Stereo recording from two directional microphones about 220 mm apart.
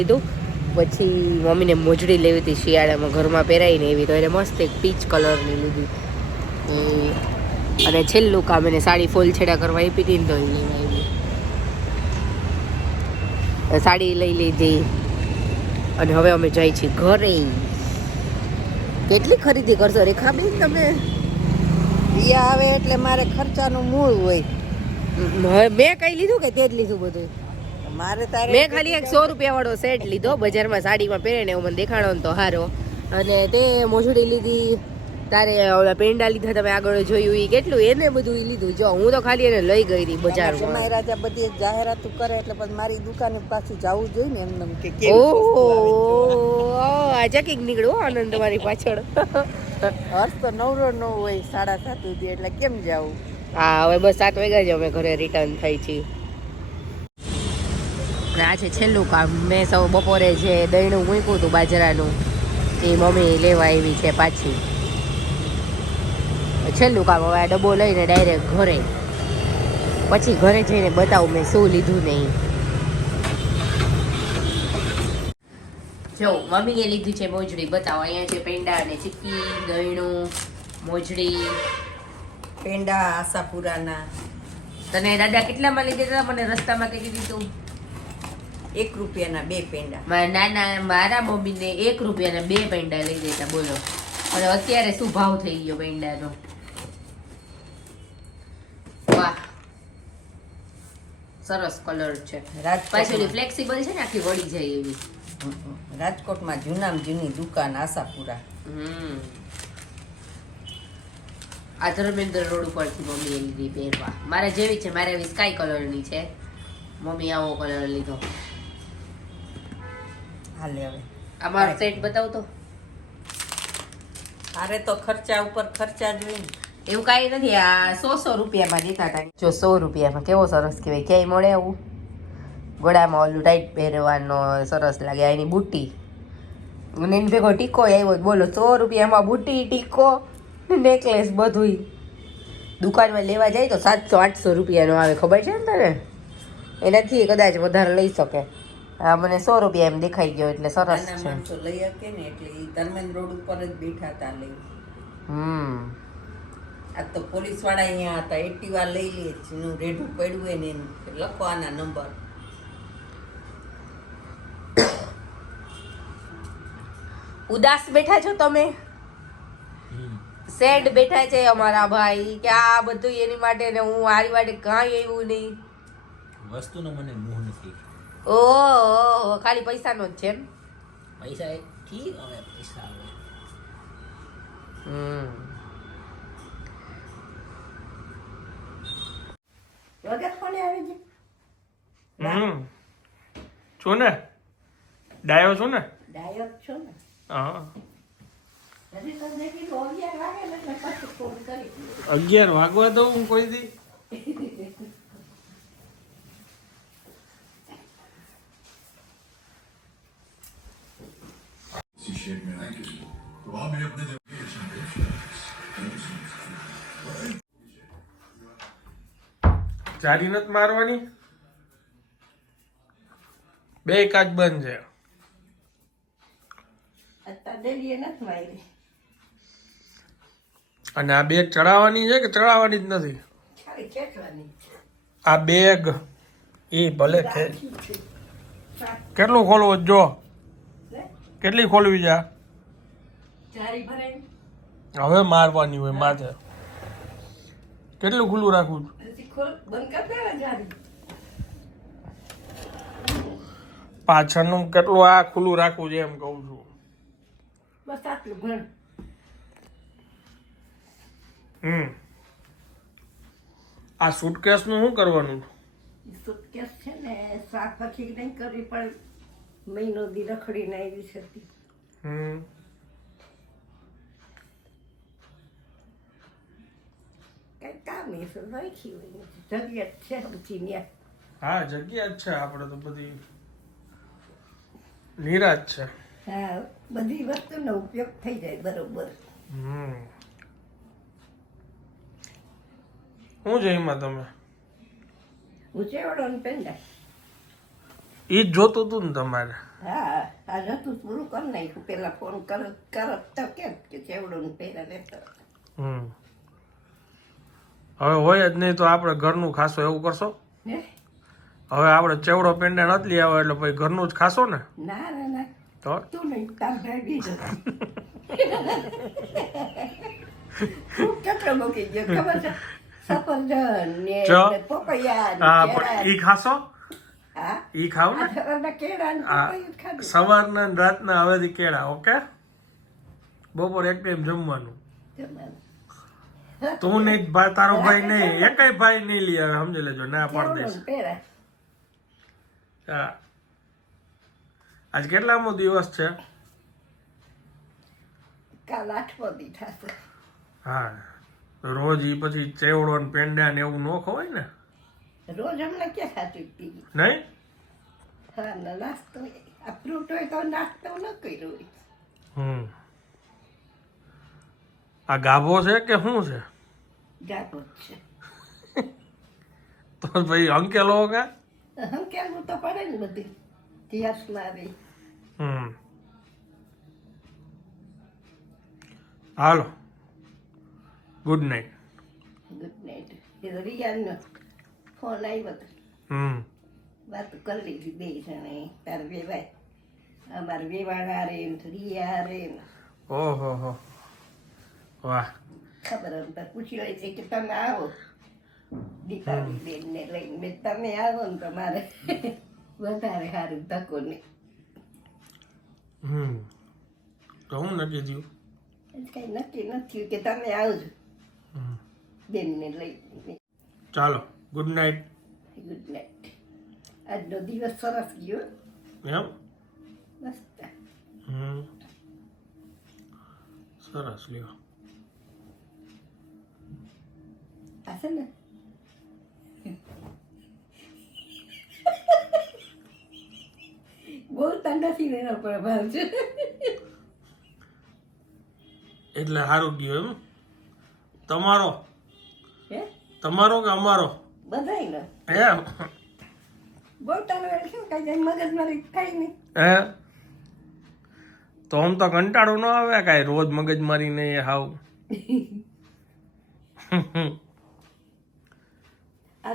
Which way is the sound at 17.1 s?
10° right (ahead or behind).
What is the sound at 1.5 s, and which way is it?
Speech, centre (ahead or behind).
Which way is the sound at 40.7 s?
15° left (ahead or behind).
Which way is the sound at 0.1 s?
5° left (ahead or behind).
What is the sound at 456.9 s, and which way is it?
A woman's voice, 10° right (ahead or behind).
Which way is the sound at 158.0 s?
Centre (ahead or behind).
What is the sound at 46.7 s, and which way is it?
Speech, centre (ahead or behind).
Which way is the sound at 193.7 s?
5° left (ahead or behind).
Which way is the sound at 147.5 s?
10° right (ahead or behind).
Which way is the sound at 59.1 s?
15° right (ahead or behind).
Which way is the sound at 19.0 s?
15° right (ahead or behind).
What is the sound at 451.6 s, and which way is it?
A man's voice, 15° right (ahead or behind).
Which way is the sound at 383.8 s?
Centre (ahead or behind).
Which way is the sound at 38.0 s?
20° right (ahead or behind).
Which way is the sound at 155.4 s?
5° right (ahead or behind).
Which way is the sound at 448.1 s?
10° right (ahead or behind).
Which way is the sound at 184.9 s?
Centre (ahead or behind).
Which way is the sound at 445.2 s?
15° right (ahead or behind).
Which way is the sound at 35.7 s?
10° left (ahead or behind).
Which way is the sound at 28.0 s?
10° left (ahead or behind).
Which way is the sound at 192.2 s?
5° left (ahead or behind).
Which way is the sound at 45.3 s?
Centre (ahead or behind).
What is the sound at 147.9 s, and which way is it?
Speech, centre (ahead or behind).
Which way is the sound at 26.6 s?
15° right (ahead or behind).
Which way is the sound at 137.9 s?
5° right (ahead or behind).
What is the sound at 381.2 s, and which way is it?
Speech, 5° right (ahead or behind).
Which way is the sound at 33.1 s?
15° right (ahead or behind).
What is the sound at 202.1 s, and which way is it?
A man's voice, 25° left (ahead or behind).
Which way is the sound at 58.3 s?
15° right (ahead or behind).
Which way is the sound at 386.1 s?
5° right (ahead or behind).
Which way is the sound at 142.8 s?
10° right (ahead or behind).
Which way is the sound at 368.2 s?
10° right (ahead or behind).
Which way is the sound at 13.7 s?
10° left (ahead or behind).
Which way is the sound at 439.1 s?
25° right (ahead or behind).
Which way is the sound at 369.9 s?
10° right (ahead or behind).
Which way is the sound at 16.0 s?
5° left (ahead or behind).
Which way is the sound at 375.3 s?
5° right (ahead or behind).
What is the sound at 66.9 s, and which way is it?
Speech, 5° right (ahead or behind).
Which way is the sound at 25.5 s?
Centre (ahead or behind).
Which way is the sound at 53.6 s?
5° left (ahead or behind).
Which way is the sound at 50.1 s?
20° left (ahead or behind).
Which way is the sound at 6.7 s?
20° right (ahead or behind).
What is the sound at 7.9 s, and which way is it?
Speech, centre (ahead or behind).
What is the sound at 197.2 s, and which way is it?
Speech, centre (ahead or behind).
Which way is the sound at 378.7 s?
10° right (ahead or behind).